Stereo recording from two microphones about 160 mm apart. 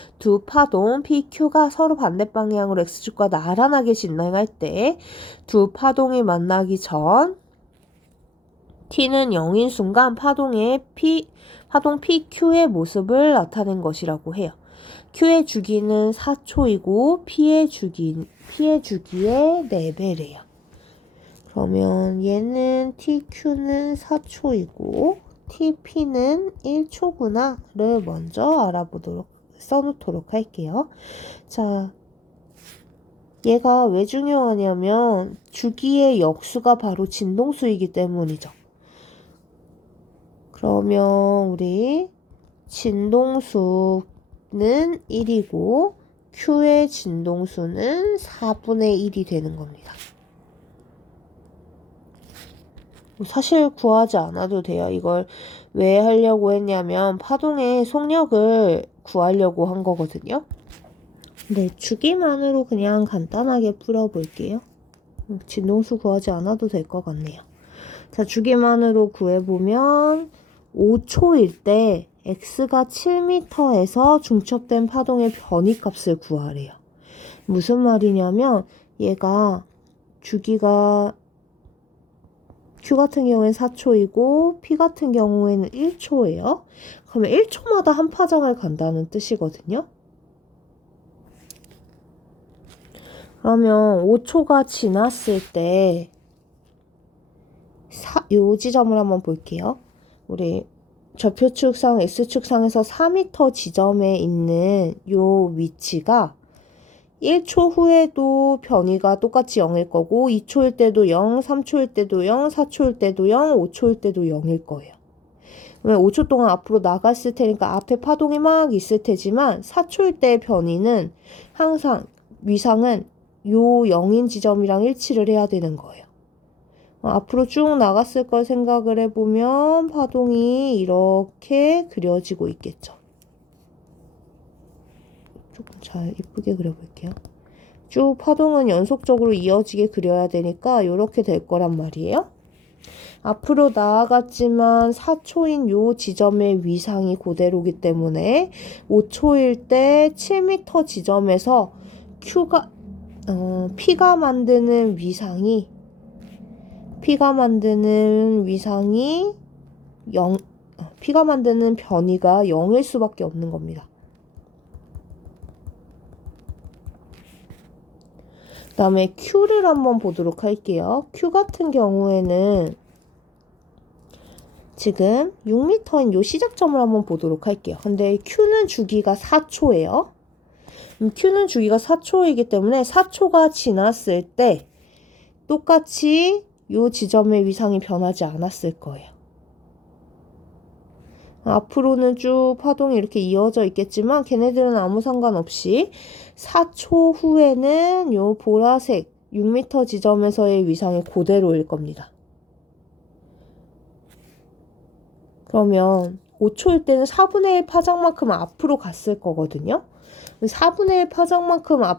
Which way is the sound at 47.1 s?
45° left (ahead or behind).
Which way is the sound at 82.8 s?
50° left (ahead or behind).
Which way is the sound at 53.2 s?
45° left (ahead or behind).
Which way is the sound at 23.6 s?
50° left (ahead or behind).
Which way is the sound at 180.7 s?
35° left (ahead or behind).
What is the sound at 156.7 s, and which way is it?
Speech, 45° left (ahead or behind).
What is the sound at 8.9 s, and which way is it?
Speech, 35° left (ahead or behind).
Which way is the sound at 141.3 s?
45° left (ahead or behind).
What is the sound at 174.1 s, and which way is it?
Speech, 40° left (ahead or behind).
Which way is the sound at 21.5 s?
45° left (ahead or behind).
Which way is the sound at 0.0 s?
30° left (ahead or behind).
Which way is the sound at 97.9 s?
50° left (ahead or behind).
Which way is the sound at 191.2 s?
45° left (ahead or behind).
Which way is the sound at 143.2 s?
40° left (ahead or behind).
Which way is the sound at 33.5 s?
45° left (ahead or behind).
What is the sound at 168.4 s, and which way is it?
Speech, 35° left (ahead or behind).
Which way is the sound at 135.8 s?
45° left (ahead or behind).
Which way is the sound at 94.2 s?
30° left (ahead or behind).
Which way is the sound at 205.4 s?
35° left (ahead or behind).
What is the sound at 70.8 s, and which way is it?
A woman's voice, 55° left (ahead or behind).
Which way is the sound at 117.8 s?
45° left (ahead or behind).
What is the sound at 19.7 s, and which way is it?
Speech, 40° left (ahead or behind).